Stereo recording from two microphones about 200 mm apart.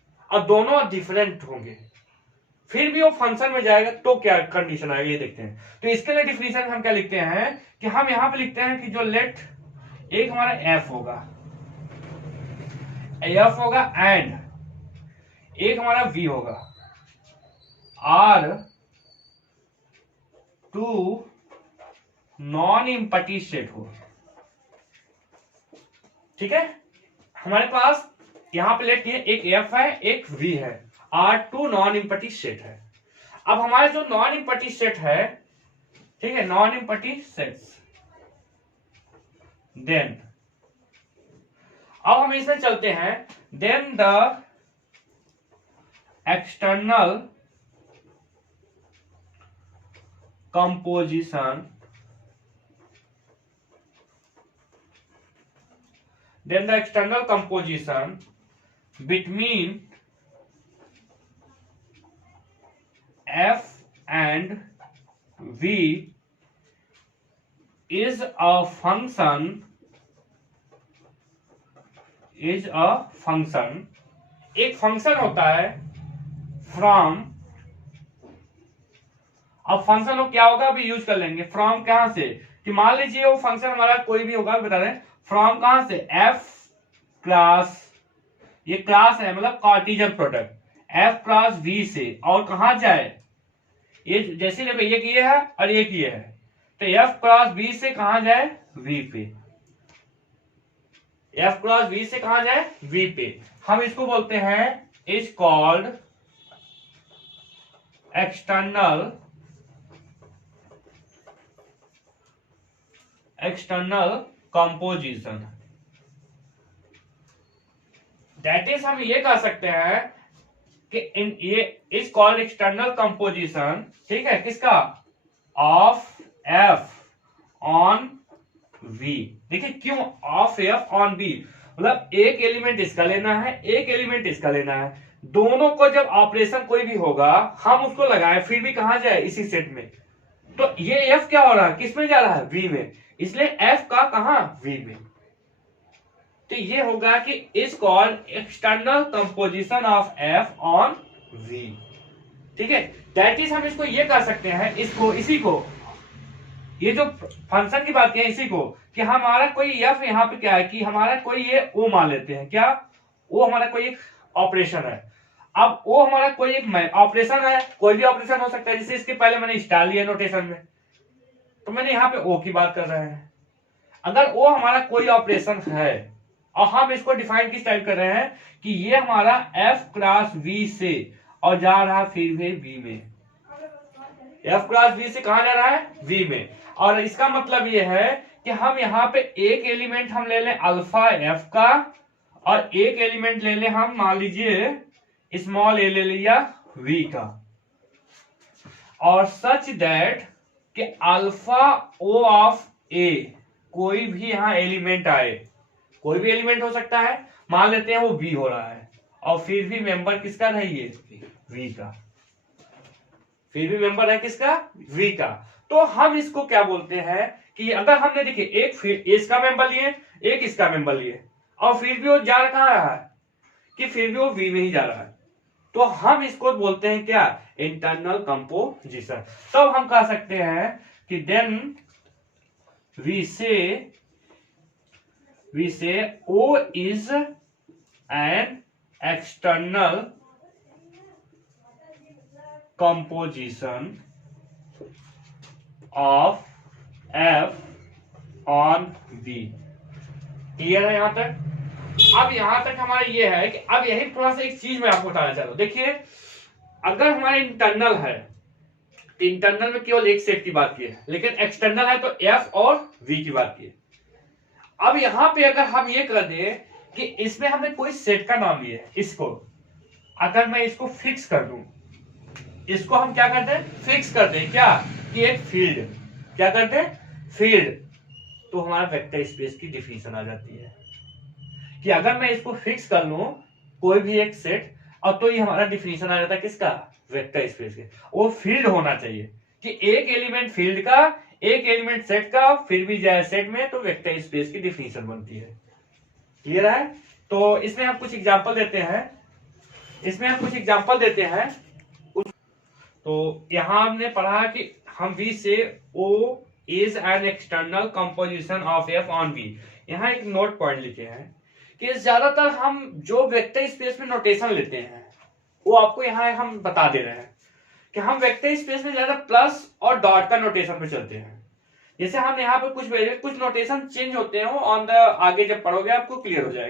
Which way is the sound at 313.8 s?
15° right (ahead or behind).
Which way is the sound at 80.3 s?
10° right (ahead or behind).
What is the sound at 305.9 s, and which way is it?
Speech, 15° right (ahead or behind).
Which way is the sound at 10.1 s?
15° right (ahead or behind).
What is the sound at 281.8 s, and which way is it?
A man's voice, 15° right (ahead or behind).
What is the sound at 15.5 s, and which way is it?
Speech, 10° right (ahead or behind).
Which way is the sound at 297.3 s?
15° right (ahead or behind).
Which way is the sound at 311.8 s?
20° right (ahead or behind).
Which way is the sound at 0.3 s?
15° right (ahead or behind).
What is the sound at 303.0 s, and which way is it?
Speech, 15° right (ahead or behind).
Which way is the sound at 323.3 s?
15° right (ahead or behind).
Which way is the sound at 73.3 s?
10° right (ahead or behind).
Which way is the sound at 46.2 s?
10° right (ahead or behind).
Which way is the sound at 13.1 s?
10° right (ahead or behind).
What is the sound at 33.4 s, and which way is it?
Speech, 20° right (ahead or behind).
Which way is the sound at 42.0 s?
20° right (ahead or behind).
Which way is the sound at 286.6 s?
15° right (ahead or behind).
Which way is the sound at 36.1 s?
10° right (ahead or behind).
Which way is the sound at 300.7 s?
15° right (ahead or behind).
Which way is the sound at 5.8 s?
15° right (ahead or behind).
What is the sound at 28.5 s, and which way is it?
Speech, 15° right (ahead or behind).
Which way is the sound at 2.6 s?
15° right (ahead or behind).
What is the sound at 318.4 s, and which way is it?
Speech, 15° right (ahead or behind).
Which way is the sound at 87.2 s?
10° right (ahead or behind).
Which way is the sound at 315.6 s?
15° right (ahead or behind).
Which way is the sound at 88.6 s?
10° right (ahead or behind).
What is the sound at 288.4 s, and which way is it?
Speech, 10° right (ahead or behind).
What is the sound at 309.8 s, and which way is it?
Speech, 10° right (ahead or behind).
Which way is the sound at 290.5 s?
15° right (ahead or behind).